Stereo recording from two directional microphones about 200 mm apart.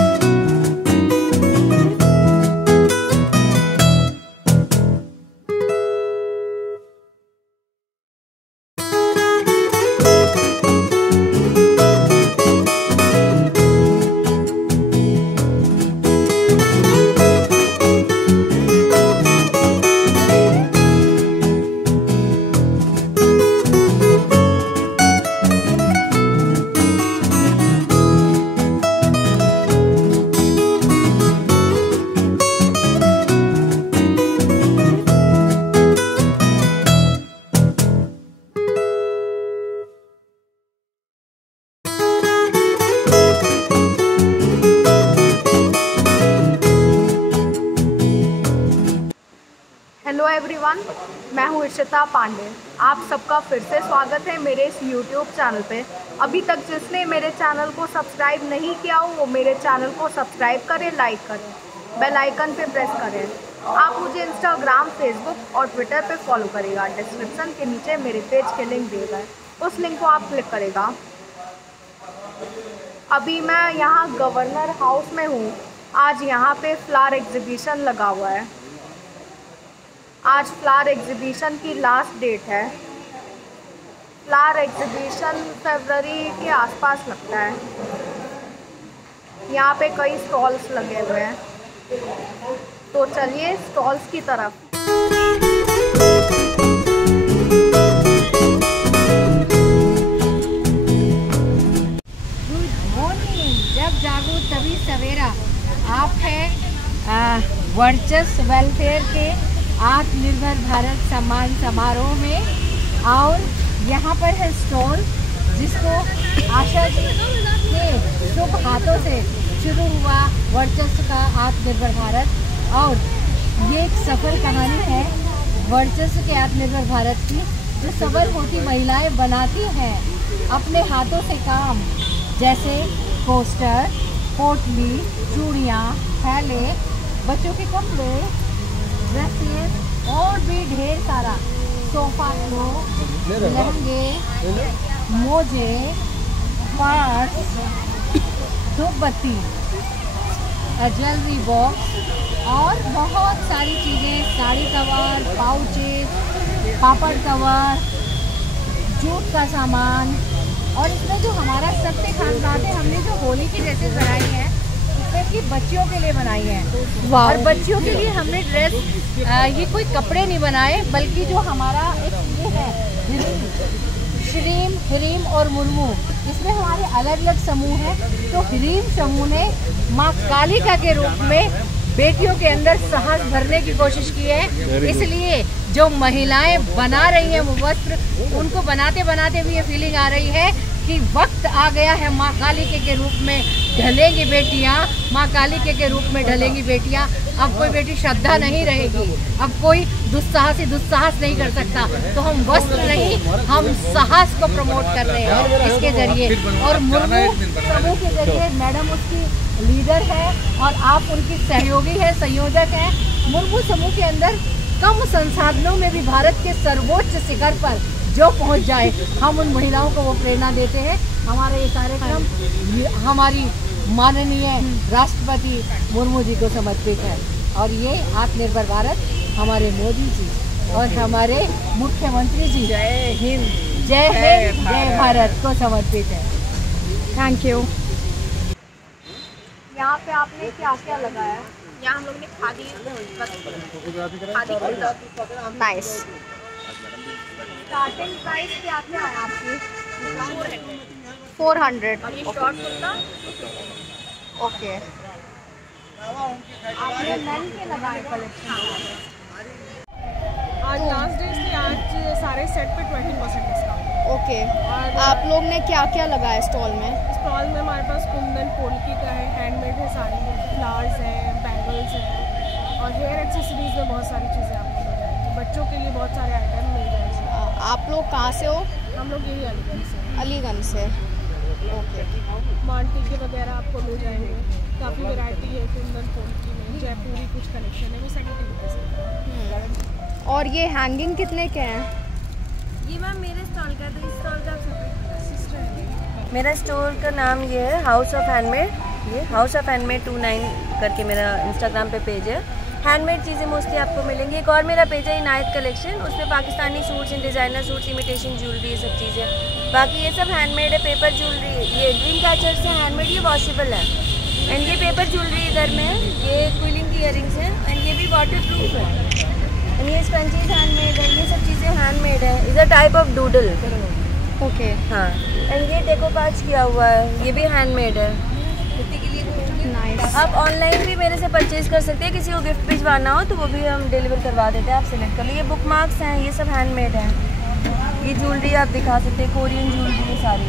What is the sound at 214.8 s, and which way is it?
Speech, 15° right (ahead or behind).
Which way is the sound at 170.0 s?
Centre (ahead or behind).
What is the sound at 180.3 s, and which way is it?
Speech, 10° left (ahead or behind).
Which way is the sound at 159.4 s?
15° right (ahead or behind).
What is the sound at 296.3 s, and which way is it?
A woman's voice, 10° left (ahead or behind).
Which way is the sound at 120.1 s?
20° right (ahead or behind).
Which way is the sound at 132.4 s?
15° right (ahead or behind).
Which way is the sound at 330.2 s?
10° left (ahead or behind).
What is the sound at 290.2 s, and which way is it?
Speech, 5° left (ahead or behind).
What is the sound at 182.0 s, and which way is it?
Speech, 10° left (ahead or behind).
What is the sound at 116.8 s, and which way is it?
Speech, 10° right (ahead or behind).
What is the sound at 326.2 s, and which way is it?
Speech, 15° left (ahead or behind).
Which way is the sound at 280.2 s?
10° left (ahead or behind).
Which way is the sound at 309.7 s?
Centre (ahead or behind).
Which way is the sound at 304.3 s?
5° left (ahead or behind).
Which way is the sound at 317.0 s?
30° left (ahead or behind).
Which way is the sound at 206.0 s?
Centre (ahead or behind).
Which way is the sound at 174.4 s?
20° right (ahead or behind).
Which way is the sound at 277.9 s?
10° left (ahead or behind).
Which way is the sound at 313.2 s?
10° left (ahead or behind).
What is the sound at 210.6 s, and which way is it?
A woman's voice, 10° right (ahead or behind).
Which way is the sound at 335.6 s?
5° right (ahead or behind).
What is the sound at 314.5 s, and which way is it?
Speech, 5° right (ahead or behind).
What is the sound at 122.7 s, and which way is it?
Speech, 15° right (ahead or behind).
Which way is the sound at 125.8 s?
15° right (ahead or behind).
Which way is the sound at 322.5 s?
20° left (ahead or behind).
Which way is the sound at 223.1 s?
20° right (ahead or behind).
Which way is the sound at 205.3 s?
45° right (ahead or behind).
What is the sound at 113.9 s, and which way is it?
Speech, 10° right (ahead or behind).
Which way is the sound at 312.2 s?
25° left (ahead or behind).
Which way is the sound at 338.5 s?
Centre (ahead or behind).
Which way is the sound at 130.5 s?
15° right (ahead or behind).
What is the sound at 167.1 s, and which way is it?
Speech, 5° left (ahead or behind).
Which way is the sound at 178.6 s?
15° right (ahead or behind).